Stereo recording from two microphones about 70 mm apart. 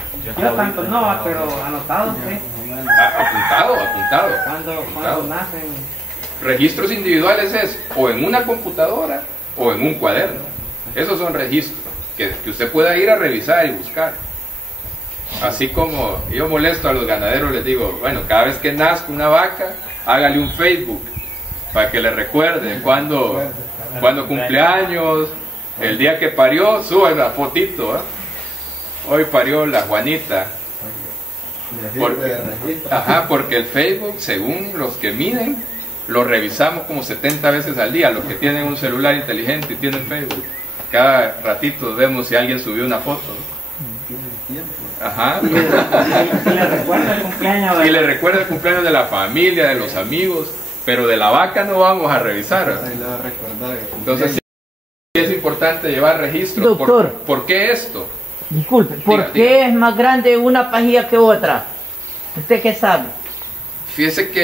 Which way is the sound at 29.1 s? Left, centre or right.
Centre.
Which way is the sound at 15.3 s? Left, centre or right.
Centre.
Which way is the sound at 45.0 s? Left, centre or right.
Centre.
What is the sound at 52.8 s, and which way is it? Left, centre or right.
A man's voice, centre.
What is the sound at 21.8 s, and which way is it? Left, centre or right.
A man's voice, right.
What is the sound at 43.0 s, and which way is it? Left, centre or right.
A man's voice, centre.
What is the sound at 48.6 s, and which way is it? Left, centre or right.
Speech, centre.